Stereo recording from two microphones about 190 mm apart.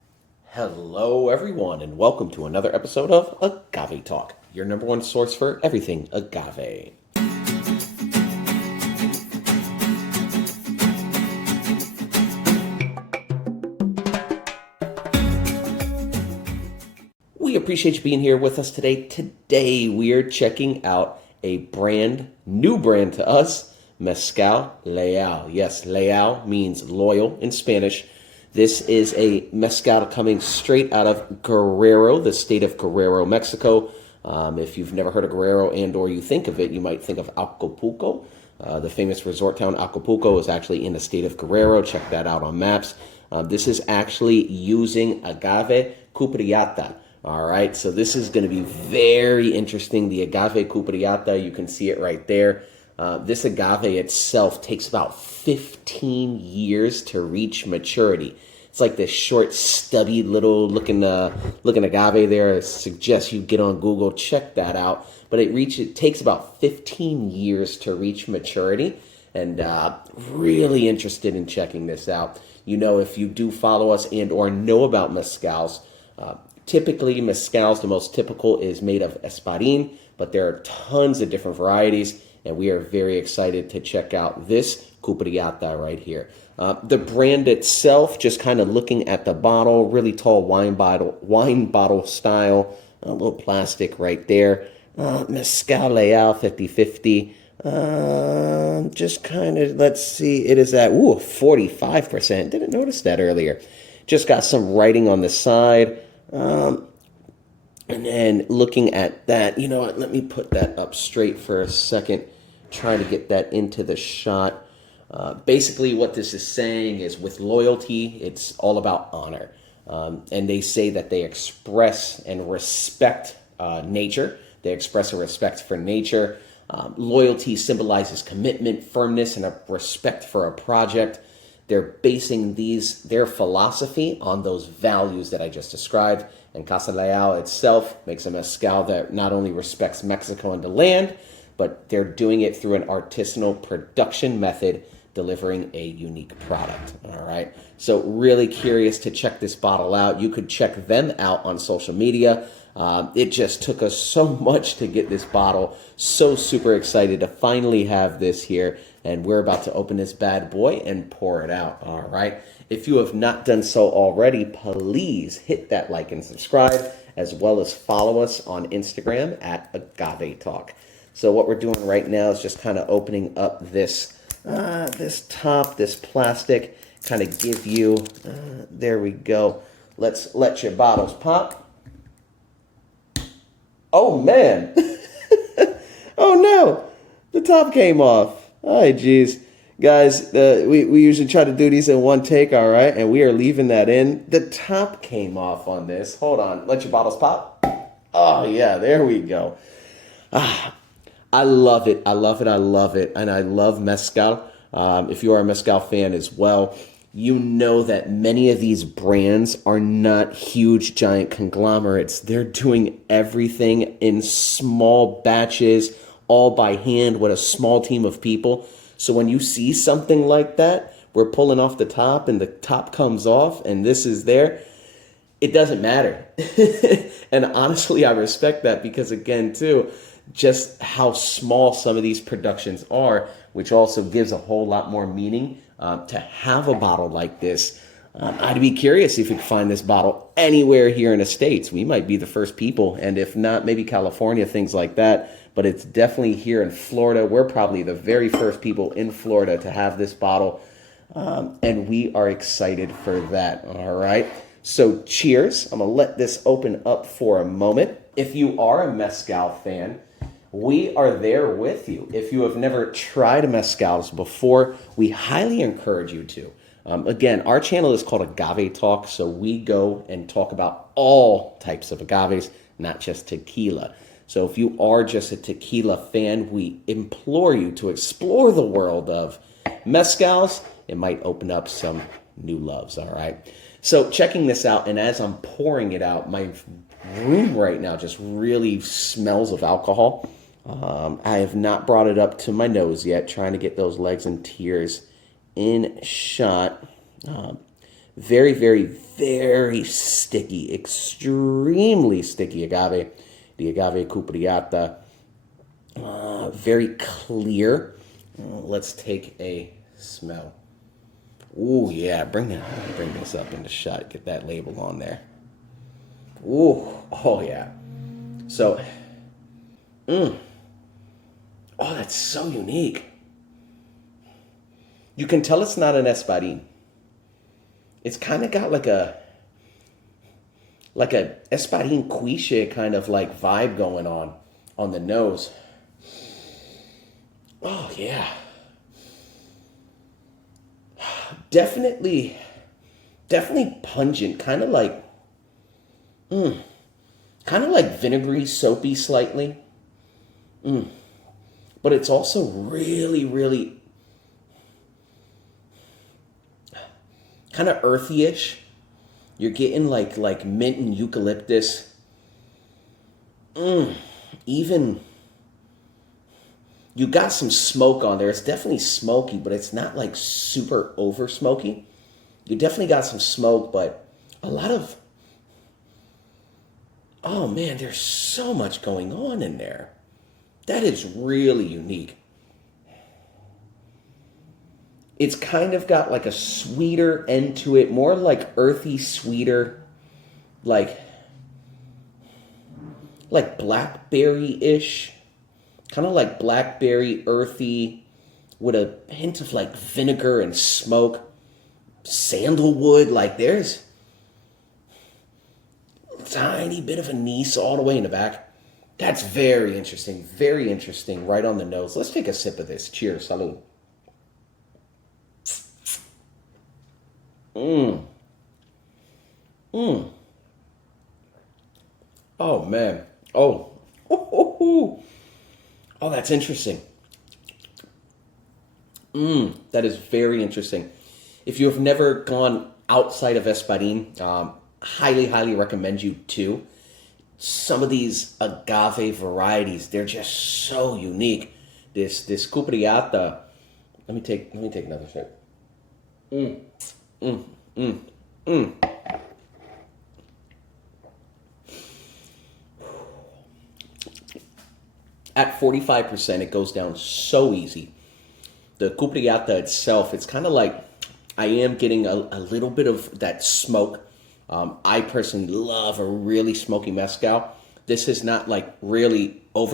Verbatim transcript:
Hello, everyone, and welcome to another episode of Agave Talk, your number one source for everything agave. We appreciate you being here with us today. Today, we are checking out a brand, new brand to us, Mezcal Leal. Yes, Leal means loyal in Spanish. This is a mezcal coming straight out of Guerrero, the state of Guerrero, Mexico. Um, if you've never heard of Guerrero and or you think of it, you might think of Acapulco. Uh, the famous resort town Acapulco is actually in the state of Guerrero. Check that out on maps. Uh, this is actually using agave cupreata. All right, so this is going to be very interesting. The agave cupreata, you can see it right there. Uh, this agave itself takes about fifteen years to reach maturity. It's like this short, stubby, little looking uh, looking agave there. I suggest you get on Google, check that out. But it reach it takes about fifteen years to reach maturity, and uh, really interested in checking this out. You know, if you do follow us and or know about mezcals, uh, typically mezcals, the most typical is made of espadín, but there are tons of different varieties. And we are very excited to check out this cupreata right here. Uh, the brand itself, just kind of looking at the bottle, really tall wine bottle, wine bottle style, a little plastic right there. Uh, Mezcal Leal fifty fifty. Uh, just kind of, let's see, it is at, ooh, forty-five percent. Didn't notice that earlier. Just got some writing on the side. Um, And then looking at that, you know what, let me put that up straight for a second, try to get that into the shot. Uh, basically what this is saying is with loyalty, it's all about honor. Um, and they say that they express and respect uh, nature. They express a respect for nature. Um, loyalty symbolizes commitment, firmness, and a respect for a project. They're basing these their philosophy on those values that I just described. And Casa Leal itself makes a mezcal that not only respects Mexico and the land, but they're doing it through an artisanal production method, delivering a unique product. All right. So really curious to check this bottle out. You could check them out on social media. Um, it just took us so much to get this bottle. So super excited to finally have this here. And we're about to open this bad boy and pour it out. All right. If you have not done so already, please hit that like and subscribe, as well as follow us on Instagram at Agave Talk. So what we're doing right now is just kind of opening up this uh, this top, this plastic, kind of give you, uh, there we go. Let's let your bottles pop. Oh, man. Oh, no. The top came off. Hi, geez. Guys, uh, we, we usually try to do these in one take, all right? And we are leaving that in. The top came off on this. Hold on. Let your bottles pop. Oh, yeah, there we go. Ah, I love it. I love it. I love it. And I love mezcal. Um, if you are a mezcal fan as well, you know that many of these brands are not huge, giant conglomerates. They're doing everything in small batches, all by hand with a small team of people. So when you see something like that, we're pulling off the top and the top comes off and this is there, it doesn't matter. And honestly, I respect that because, again, too, just how small some of these productions are, which also gives a whole lot more meaning uh, to have a bottle like this Um, I'd be curious if you could find this bottle anywhere here in the States. We might be the first people, and if not, maybe California, things like that. But it's definitely here in Florida. We're probably the very first people in Florida to have this bottle, um, and we are excited for that, all right? So cheers. I'm going to let this open up for a moment. If you are a mezcal fan, we are there with you. If you have never tried mezcals before, we highly encourage you to. Um, again, our channel is called Agave Talk, so we go and talk about all types of agaves, not just tequila. So if you are just a tequila fan, we implore you to explore the world of mezcals. It might open up some new loves, all right? So checking this out, and as I'm pouring it out, my room right now just really smells of alcohol. Um, I have not brought it up to my nose yet, trying to get those legs and tears in shot. Um, very, very, very sticky, extremely sticky agave, the agave cupreata. Uh, very clear. Uh, let's take a smell. Ooh, yeah, bring that, bring this up in the shot. Get that label on there. Ooh, oh yeah. So, mm, oh, that's so unique. You can tell it's not an espadín. It's kind of got like a, like a espadín quiche kind of like vibe going on, on the nose. Oh yeah. Definitely, definitely pungent, kind of like, mm, kind of like vinegary, soapy slightly. Mm. But it's also really, really kind of earthy-ish. You're getting like like mint and eucalyptus. Mm. Even, you got some smoke on there. It's definitely smoky, but it's not like super over smoky. You definitely got some smoke, but a lot of, oh man, there's so much going on in there. That is really unique. It's kind of got like a sweeter end to it, more like earthy, sweeter, like, like blackberry-ish. Kind of like blackberry, earthy, with a hint of like vinegar and smoke. Sandalwood, like there's a tiny bit of anise all the way in the back. That's very interesting, very interesting, right on the nose. Let's take a sip of this. Cheers, salud. Mmm. Mmm. Oh, man. Oh. Oh, oh, oh. Oh, that's interesting. Mmm, that is very interesting. If you have never gone outside of espadín, um, highly, highly recommend you to. Some of these agave varieties, they're just so unique. This this cupreata. Let me take let me take another sip. Mmm, mmm, mmm, mmm. At forty-five percent, it goes down so easy. The cupreata itself, it's kind of like, I am getting a, a little bit of that smoke. Um, I personally love a really smoky mezcal. This is not like really over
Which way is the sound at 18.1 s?
40° left (ahead or behind).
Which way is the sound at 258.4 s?
40° left (ahead or behind).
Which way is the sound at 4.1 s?
55° left (ahead or behind).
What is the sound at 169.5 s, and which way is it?
Speech, 40° left (ahead or behind).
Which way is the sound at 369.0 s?
50° left (ahead or behind).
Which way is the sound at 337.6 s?
50° left (ahead or behind).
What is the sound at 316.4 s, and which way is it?
Speech, 50° left (ahead or behind).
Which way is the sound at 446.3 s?
45° left (ahead or behind).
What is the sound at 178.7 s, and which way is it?
Speech, 35° left (ahead or behind).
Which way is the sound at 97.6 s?
45° left (ahead or behind).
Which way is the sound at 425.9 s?
45° left (ahead or behind).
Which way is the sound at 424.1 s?
45° left (ahead or behind).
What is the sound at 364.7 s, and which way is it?
Speech, 45° left (ahead or behind).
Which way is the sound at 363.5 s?
45° left (ahead or behind).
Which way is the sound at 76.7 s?
45° left (ahead or behind).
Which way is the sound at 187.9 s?
30° left (ahead or behind).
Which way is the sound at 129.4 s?
45° left (ahead or behind).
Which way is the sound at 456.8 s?
35° left (ahead or behind).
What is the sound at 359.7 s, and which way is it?
Speech, 50° left (ahead or behind).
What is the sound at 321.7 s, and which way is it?
Speech, 50° left (ahead or behind).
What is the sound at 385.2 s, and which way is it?
Speech, 45° left (ahead or behind).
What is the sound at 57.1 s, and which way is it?
Speech, 35° left (ahead or behind).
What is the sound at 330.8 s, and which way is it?
Speech, 45° left (ahead or behind).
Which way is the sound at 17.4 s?
45° left (ahead or behind).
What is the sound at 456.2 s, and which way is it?
Speech, 50° left (ahead or behind).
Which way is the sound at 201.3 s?
40° left (ahead or behind).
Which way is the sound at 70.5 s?
40° left (ahead or behind).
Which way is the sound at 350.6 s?
45° left (ahead or behind).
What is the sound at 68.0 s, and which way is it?
Speech, 5° left (ahead or behind).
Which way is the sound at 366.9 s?
50° left (ahead or behind).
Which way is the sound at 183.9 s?
35° left (ahead or behind).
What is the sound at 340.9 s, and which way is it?
Gasp, 45° left (ahead or behind).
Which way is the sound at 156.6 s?
40° left (ahead or behind).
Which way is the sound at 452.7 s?
50° left (ahead or behind).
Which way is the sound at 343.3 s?
45° left (ahead or behind).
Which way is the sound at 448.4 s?
50° left (ahead or behind).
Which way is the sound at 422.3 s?
45° left (ahead or behind).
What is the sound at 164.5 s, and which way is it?
Speech, 35° left (ahead or behind).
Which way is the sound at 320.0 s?
45° left (ahead or behind).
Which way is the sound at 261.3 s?
35° left (ahead or behind).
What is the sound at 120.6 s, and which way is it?
Speech, 45° left (ahead or behind).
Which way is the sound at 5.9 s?
35° left (ahead or behind).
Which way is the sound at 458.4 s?
45° left (ahead or behind).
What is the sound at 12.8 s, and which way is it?
Music, centre (ahead or behind).